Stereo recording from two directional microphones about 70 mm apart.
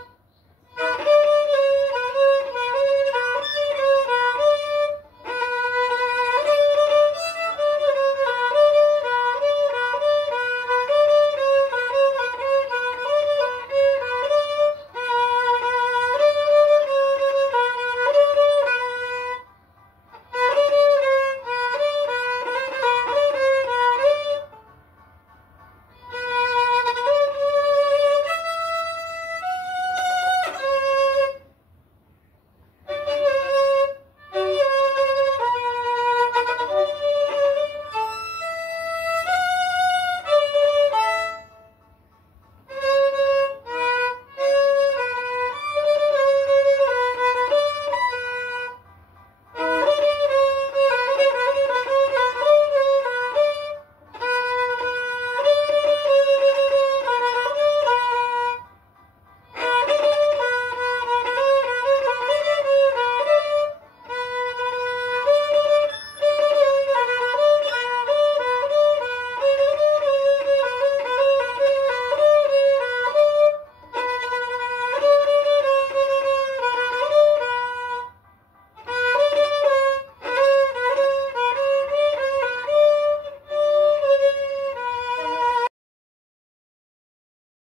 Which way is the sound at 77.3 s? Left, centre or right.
Right.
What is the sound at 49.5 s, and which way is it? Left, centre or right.
Violin, right.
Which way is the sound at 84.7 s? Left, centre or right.
Centre.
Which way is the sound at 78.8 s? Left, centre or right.
Right.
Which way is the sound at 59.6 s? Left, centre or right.
Right.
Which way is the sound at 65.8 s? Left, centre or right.
Right.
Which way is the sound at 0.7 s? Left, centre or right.
Right.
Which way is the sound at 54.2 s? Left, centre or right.
Right.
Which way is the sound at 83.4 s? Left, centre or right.
Right.